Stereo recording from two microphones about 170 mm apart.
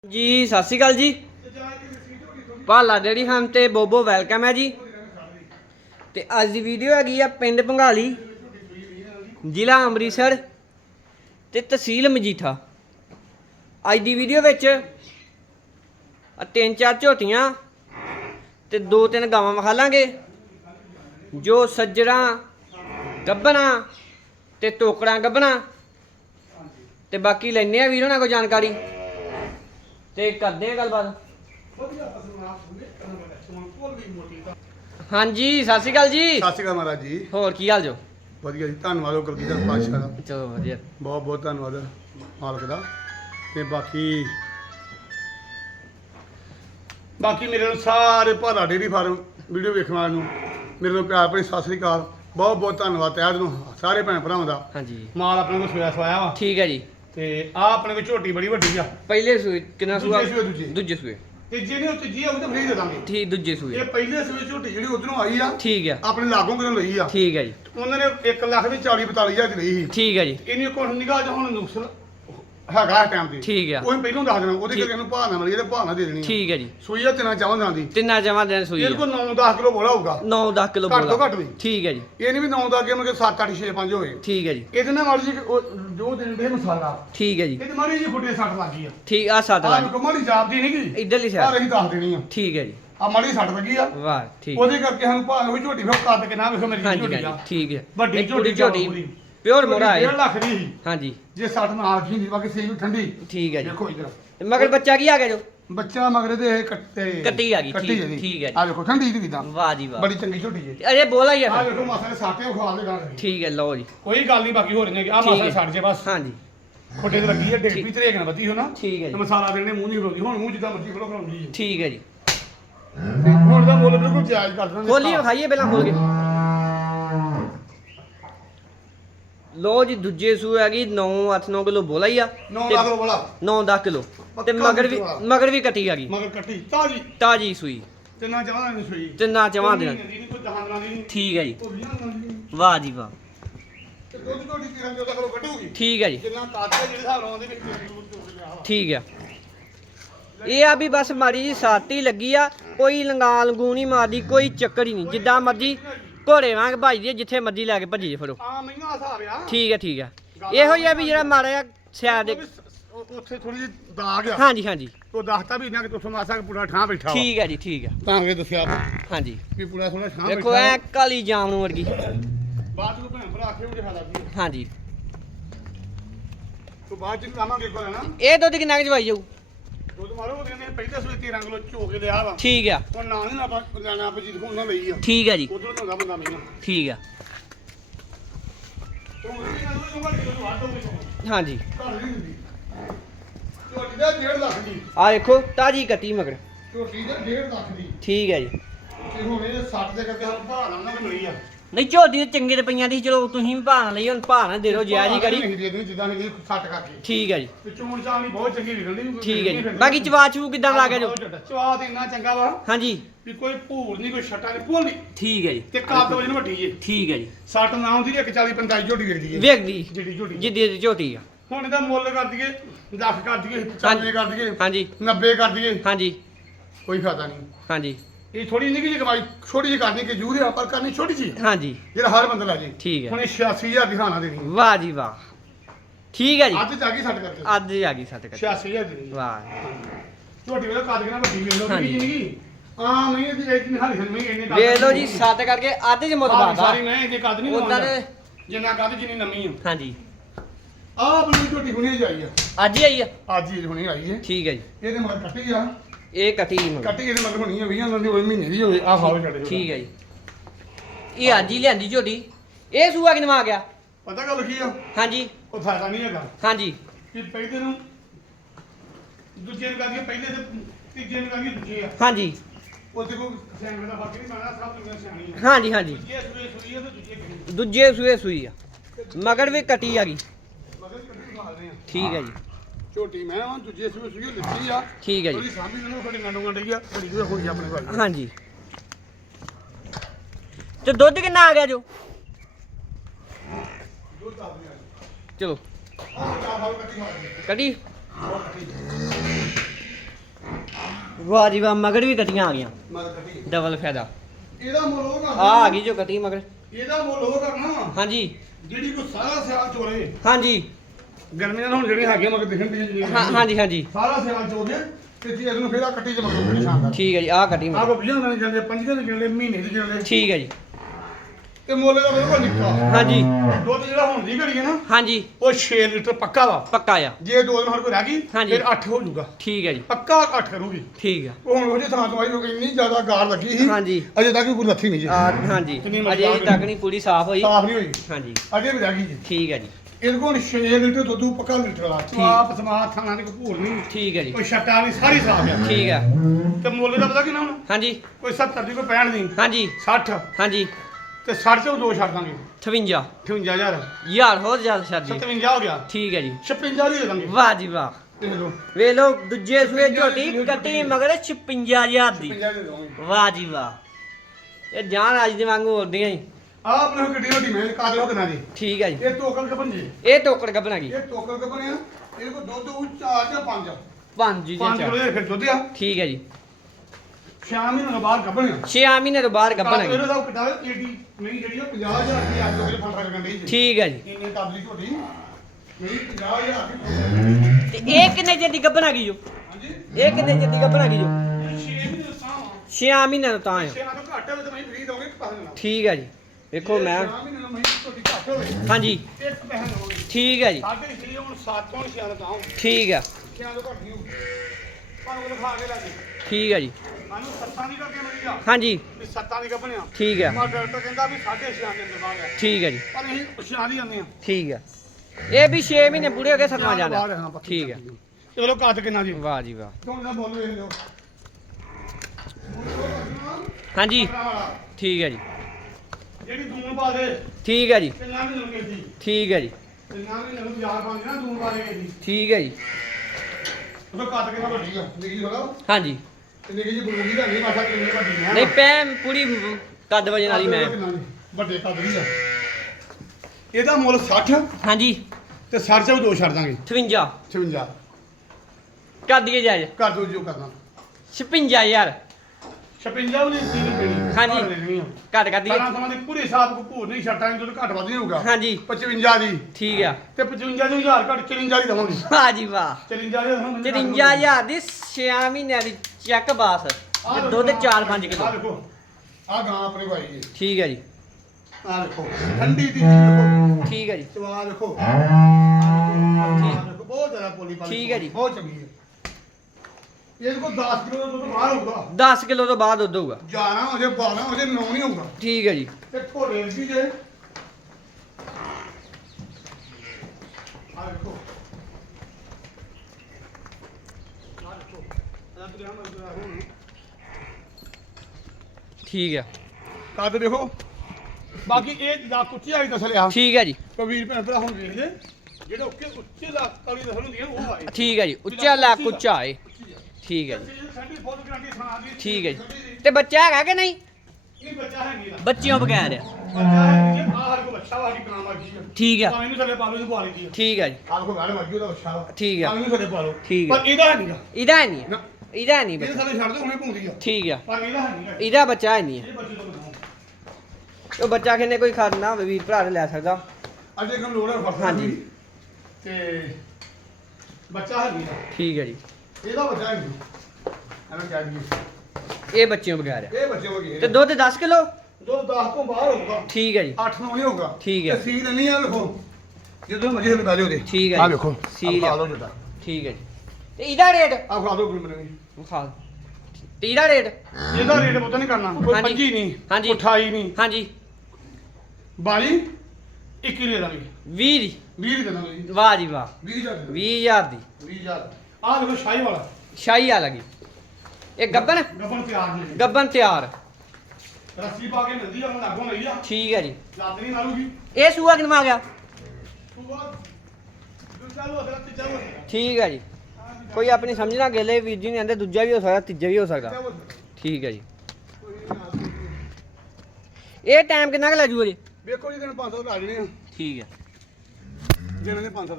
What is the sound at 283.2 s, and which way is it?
A man's voice, 35° left (ahead or behind).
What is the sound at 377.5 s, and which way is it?
Speech, 20° left (ahead or behind).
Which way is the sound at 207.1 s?
Centre (ahead or behind).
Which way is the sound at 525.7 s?
65° right (ahead or behind).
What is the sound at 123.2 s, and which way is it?
Cattle, 20° right (ahead or behind).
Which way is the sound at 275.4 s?
5° left (ahead or behind).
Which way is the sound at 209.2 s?
Centre (ahead or behind).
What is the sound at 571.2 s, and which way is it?
A man's voice, centre (ahead or behind).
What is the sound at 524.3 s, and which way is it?
Speech, 5° left (ahead or behind).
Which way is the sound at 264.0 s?
15° right (ahead or behind).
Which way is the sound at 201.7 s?
10° right (ahead or behind).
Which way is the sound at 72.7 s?
5° left (ahead or behind).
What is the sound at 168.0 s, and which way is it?
Speech, 30° right (ahead or behind).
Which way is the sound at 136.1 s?
40° left (ahead or behind).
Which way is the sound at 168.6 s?
10° left (ahead or behind).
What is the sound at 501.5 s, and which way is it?
A man's voice, 35° left (ahead or behind).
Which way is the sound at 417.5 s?
5° left (ahead or behind).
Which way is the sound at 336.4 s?
Centre (ahead or behind).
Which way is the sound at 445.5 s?
65° left (ahead or behind).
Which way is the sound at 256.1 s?
5° left (ahead or behind).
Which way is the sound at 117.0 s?
20° right (ahead or behind).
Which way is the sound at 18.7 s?
Centre (ahead or behind).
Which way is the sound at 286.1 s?
20° left (ahead or behind).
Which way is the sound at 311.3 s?
5° right (ahead or behind).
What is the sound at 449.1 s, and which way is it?
A man's voice, 5° left (ahead or behind).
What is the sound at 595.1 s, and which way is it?
Speech, 50° left (ahead or behind).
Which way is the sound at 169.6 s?
65° right (ahead or behind).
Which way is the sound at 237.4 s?
Centre (ahead or behind).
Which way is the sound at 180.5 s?
Centre (ahead or behind).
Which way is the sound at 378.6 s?
Centre (ahead or behind).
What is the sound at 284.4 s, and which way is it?
A man's voice, 5° left (ahead or behind).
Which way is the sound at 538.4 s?
10° right (ahead or behind).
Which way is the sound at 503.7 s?
45° left (ahead or behind).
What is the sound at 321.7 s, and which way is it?
A man's voice, 40° right (ahead or behind).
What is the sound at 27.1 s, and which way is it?
Speech, 10° left (ahead or behind).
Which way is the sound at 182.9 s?
20° right (ahead or behind).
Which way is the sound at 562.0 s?
10° left (ahead or behind).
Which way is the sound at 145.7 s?
5° left (ahead or behind).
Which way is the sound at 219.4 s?
Centre (ahead or behind).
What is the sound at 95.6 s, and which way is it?
Speech, 15° right (ahead or behind).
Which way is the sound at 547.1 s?
15° right (ahead or behind).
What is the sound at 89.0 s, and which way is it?
A man's voice, 5° left (ahead or behind).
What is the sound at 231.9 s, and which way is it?
A man's voice, 15° left (ahead or behind).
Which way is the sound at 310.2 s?
20° left (ahead or behind).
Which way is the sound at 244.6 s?
Centre (ahead or behind).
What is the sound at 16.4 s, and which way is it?
Speech, 10° left (ahead or behind).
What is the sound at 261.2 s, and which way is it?
Speech, centre (ahead or behind).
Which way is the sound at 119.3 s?
20° right (ahead or behind).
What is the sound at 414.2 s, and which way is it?
Speech, 5° left (ahead or behind).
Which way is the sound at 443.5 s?
70° left (ahead or behind).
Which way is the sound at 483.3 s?
20° left (ahead or behind).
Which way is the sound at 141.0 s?
Centre (ahead or behind).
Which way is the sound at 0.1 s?
10° left (ahead or behind).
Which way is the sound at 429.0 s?
Centre (ahead or behind).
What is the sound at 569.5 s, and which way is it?
A man's voice, centre (ahead or behind).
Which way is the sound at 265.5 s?
25° left (ahead or behind).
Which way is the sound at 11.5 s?
10° left (ahead or behind).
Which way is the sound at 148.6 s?
10° left (ahead or behind).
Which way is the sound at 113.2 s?
10° left (ahead or behind).